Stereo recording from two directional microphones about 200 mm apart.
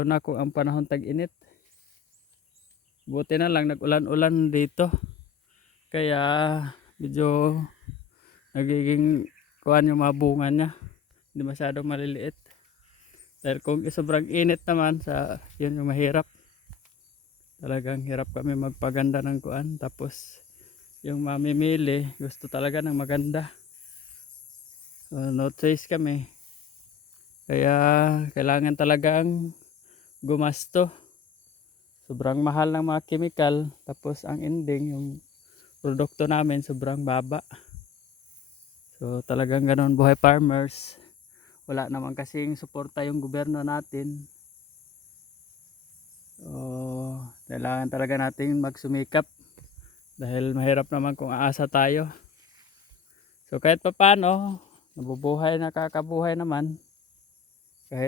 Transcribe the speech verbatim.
na ko ang panahon tag-init. Buti na lang nag-ulan-ulan dito. Kaya medyo nagiging kuhan yung mga bunga niya. Hindi masyadong maliliit. Dahil kung sobrang init naman, sa yun yung mahirap. Talagang hirap kami magpaganda ng kuhan. Tapos yung mamimili gusto talaga ng maganda. So, no choice kami. Kaya kailangan talagang gumasto. Sobrang mahal ng mga chemical. Tapos ang ending, yung produkto namin sobrang baba. So talagang ganoon buhay farmers. Wala naman kasing suporta yung gobyerno natin. So kailangan talaga natin magsumikap. Dahil mahirap naman kung aasa tayo. So kahit pa paano, nabubuhay, nakakabuhay naman. Kahit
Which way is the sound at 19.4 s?
40° left (ahead or behind).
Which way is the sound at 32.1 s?
20° left (ahead or behind).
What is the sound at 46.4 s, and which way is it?
Speech, 10° left (ahead or behind).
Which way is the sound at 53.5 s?
35° left (ahead or behind).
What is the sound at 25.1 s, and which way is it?
Speech, 40° left (ahead or behind).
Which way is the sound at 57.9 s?
15° left (ahead or behind).